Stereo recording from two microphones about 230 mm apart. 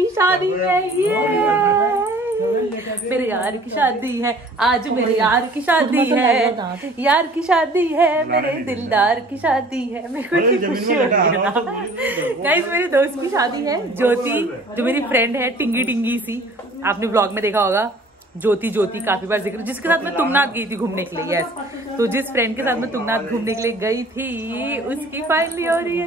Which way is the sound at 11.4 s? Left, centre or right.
Centre.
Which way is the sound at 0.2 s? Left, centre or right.
Centre.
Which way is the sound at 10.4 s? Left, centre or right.
Right.